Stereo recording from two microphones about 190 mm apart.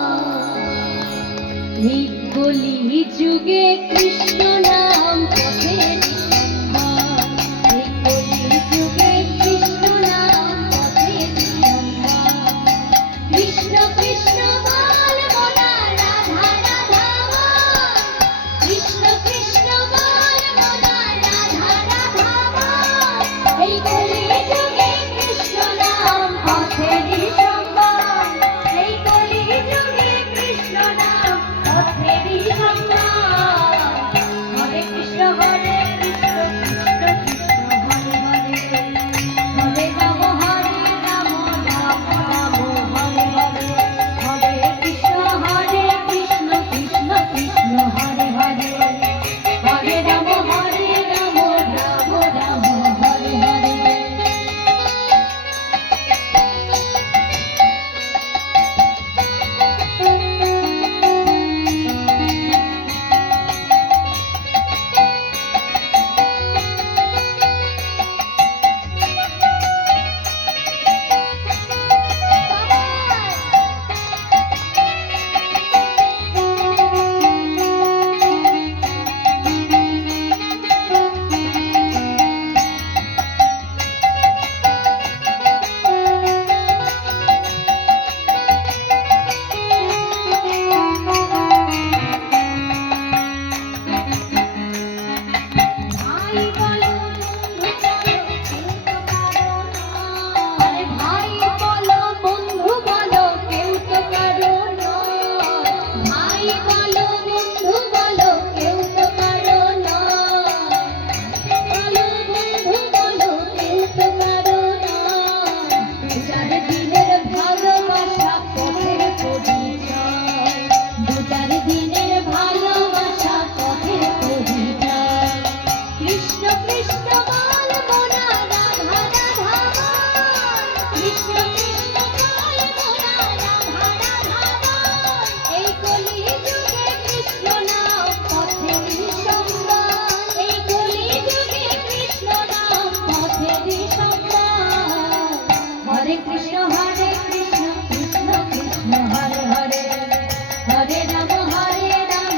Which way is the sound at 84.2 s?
45° right (ahead or behind).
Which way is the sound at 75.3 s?
40° right (ahead or behind).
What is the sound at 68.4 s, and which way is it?
Music, 35° right (ahead or behind).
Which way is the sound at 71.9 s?
40° right (ahead or behind).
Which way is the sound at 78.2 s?
50° right (ahead or behind).